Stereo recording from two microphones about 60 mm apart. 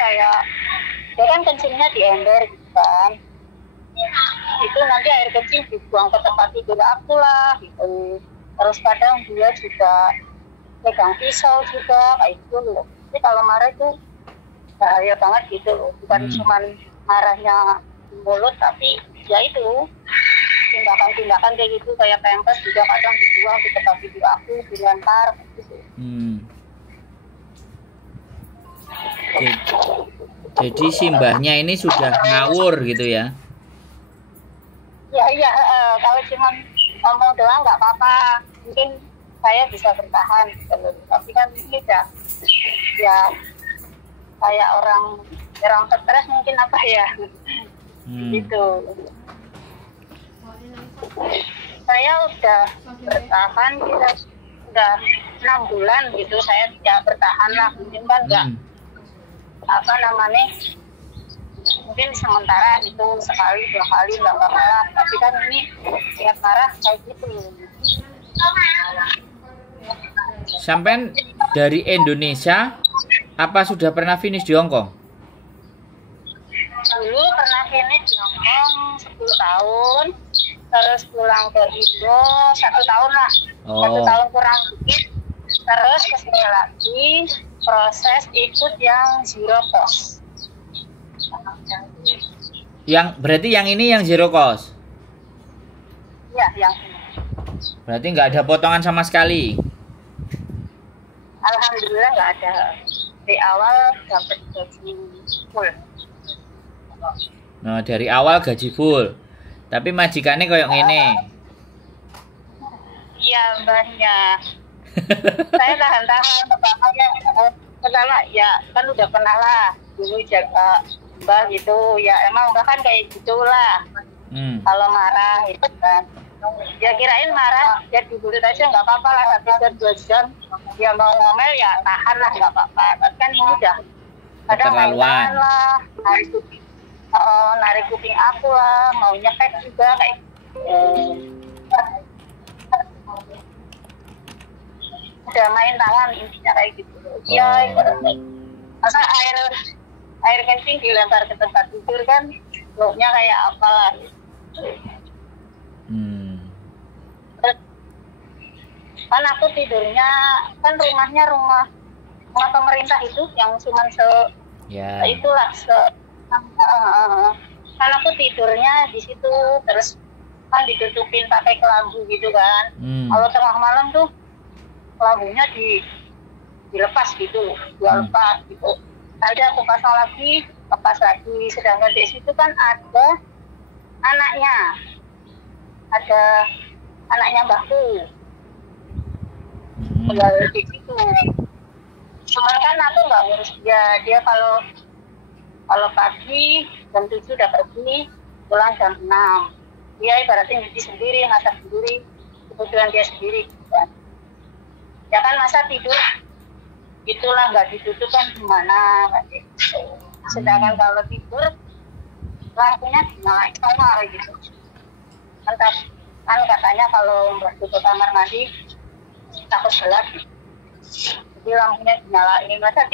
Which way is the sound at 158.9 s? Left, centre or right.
Left.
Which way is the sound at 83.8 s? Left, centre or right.
Left.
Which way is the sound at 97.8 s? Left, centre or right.
Right.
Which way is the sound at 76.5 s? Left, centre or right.
Left.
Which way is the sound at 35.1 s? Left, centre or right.
Left.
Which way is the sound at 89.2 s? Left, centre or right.
Left.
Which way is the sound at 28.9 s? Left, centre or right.
Left.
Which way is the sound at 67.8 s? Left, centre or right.
Left.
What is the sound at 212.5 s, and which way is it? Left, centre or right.
A woman's voice, left.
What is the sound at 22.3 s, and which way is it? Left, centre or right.
Speech, left.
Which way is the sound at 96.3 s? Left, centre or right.
Left.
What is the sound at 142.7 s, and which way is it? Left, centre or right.
Tick-tock, left.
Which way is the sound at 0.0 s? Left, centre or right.
Left.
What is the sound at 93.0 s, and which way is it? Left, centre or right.
Speech, centre.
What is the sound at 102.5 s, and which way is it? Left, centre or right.
Speech, left.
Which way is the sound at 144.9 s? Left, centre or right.
Left.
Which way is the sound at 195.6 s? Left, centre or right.
Left.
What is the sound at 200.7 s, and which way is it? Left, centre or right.
A woman's voice, left.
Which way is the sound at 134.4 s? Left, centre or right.
Left.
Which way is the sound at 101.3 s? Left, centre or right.
Left.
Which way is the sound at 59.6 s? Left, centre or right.
Left.